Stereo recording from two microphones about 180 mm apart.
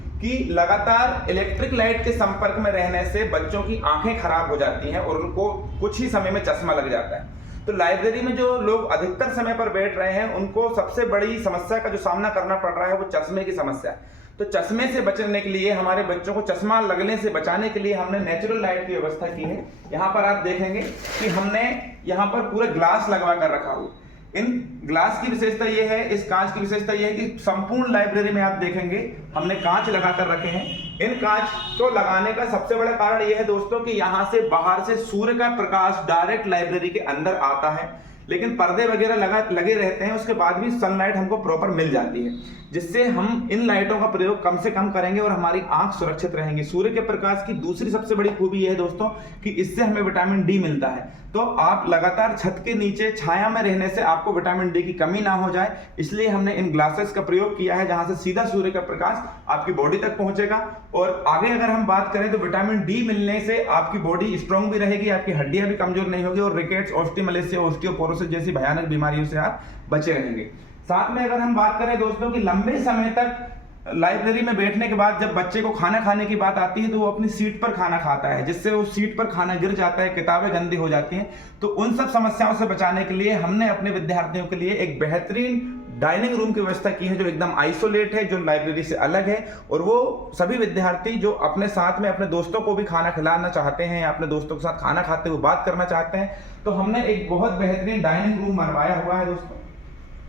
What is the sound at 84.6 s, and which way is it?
Speech, 15° right (ahead or behind).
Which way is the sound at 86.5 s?
15° right (ahead or behind).